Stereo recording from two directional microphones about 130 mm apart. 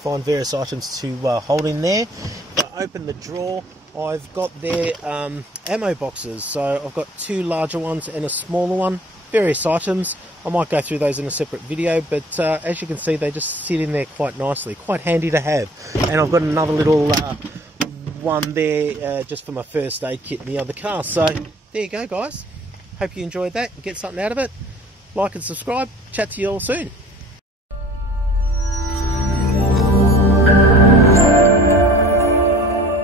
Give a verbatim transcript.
Find various items to uh, hold in there. If I open the drawer, I've got there um, ammo boxes. So I've got two larger ones and a smaller one. Various items. I might go through those in a separate video, but uh, as you can see, they just sit in there quite nicely. Quite handy to have. And I've got another little uh, one there uh, just for my first aid kit in the other car. So there you go, guys. Hope you enjoyed that and get something out of it. Like and subscribe. Chat to you all soon.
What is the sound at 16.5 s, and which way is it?
Speech, 25° right (ahead or behind).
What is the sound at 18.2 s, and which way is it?
Speech, 15° right (ahead or behind).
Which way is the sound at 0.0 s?
30° right (ahead or behind).